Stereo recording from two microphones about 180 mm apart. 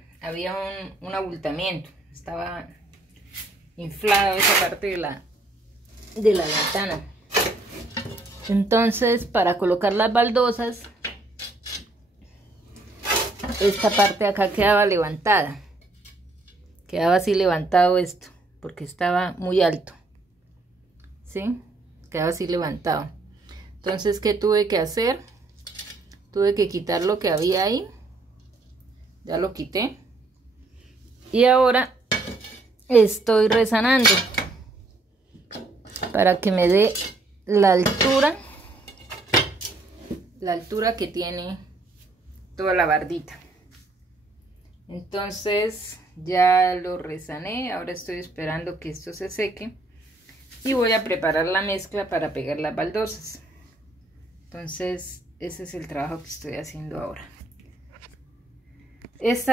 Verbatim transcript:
había un, un abultamiento, estaba inflado esa parte de la, de la ventana. Entonces, para colocar las baldosas, esta parte de acá quedaba levantada, quedaba así levantado esto, porque estaba muy alto, ¿sí? Quedaba así levantado. Entonces, ¿qué tuve que hacer? Tuve que quitar lo que había ahí, ya lo quité, y ahora estoy resanando para que me dé la altura, la altura que tiene toda la bardita. Entonces ya lo resané, ahora estoy esperando que esto se seque y voy a preparar la mezcla para pegar las baldosas. Entonces ese es el trabajo que estoy haciendo ahora. Esta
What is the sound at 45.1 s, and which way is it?
Speech, 25° left (ahead or behind).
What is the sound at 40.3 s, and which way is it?
Speech, 20° right (ahead or behind).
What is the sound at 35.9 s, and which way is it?
Speech, 10° right (ahead or behind).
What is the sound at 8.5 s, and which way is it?
A woman's voice, 15° right (ahead or behind).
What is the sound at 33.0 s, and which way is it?
A woman's voice, centre (ahead or behind).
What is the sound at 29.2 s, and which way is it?
Speech, 20° right (ahead or behind).